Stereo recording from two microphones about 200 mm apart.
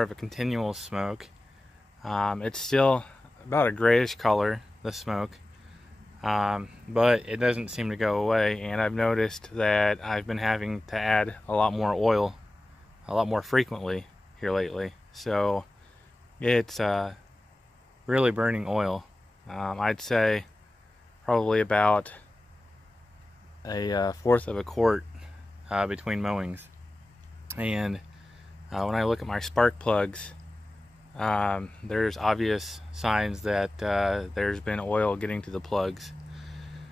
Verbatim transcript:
of a continual smoke. Um, it's still about a grayish color, the smoke, um, but it doesn't seem to go away, and I've noticed that I've been having to add a lot more oil a lot more frequently here lately. So it's uh, really burning oil. Um, I'd say probably about a uh, fourth of a quart uh, between mowings. And uh, when I look at my spark plugs, um, there's obvious signs that uh, there's been oil getting to the plugs.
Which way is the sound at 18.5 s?
5° right (ahead or behind).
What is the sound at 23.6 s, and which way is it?
Speech, 20° left (ahead or behind).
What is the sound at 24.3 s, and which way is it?
Speech, 5° left (ahead or behind).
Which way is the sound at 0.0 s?
Centre (ahead or behind).